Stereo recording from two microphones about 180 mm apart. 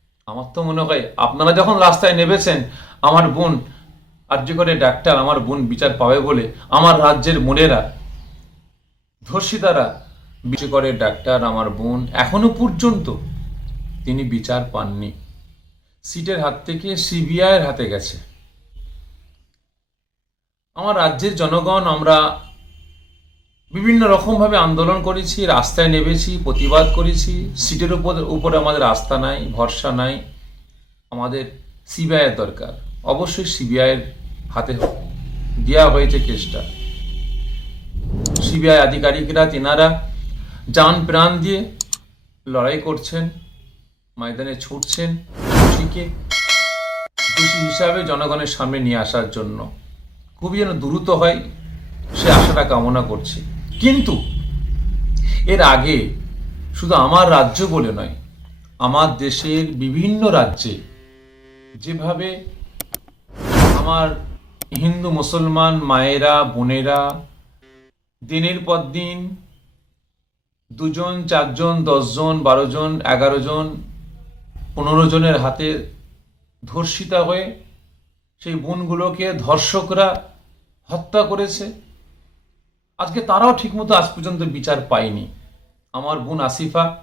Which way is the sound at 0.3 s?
5° right (ahead or behind).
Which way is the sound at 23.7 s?
5° right (ahead or behind).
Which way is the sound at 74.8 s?
10° right (ahead or behind).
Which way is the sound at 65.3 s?
10° right (ahead or behind).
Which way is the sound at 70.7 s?
10° right (ahead or behind).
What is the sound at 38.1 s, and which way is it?
A man's voice, centre (ahead or behind).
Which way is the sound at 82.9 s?
5° right (ahead or behind).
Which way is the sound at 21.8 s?
Centre (ahead or behind).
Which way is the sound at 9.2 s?
10° right (ahead or behind).